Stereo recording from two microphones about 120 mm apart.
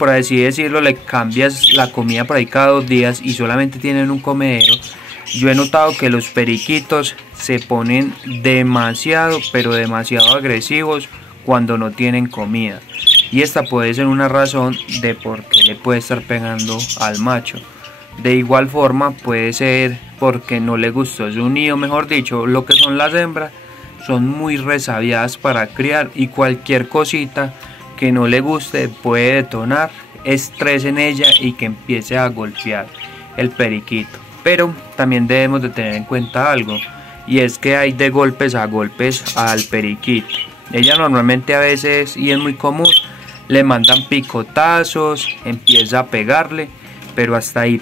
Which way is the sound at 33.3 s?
5° right (ahead or behind).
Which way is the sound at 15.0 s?
25° right (ahead or behind).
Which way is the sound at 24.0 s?
Centre (ahead or behind).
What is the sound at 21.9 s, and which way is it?
Speech, 10° right (ahead or behind).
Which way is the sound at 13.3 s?
Centre (ahead or behind).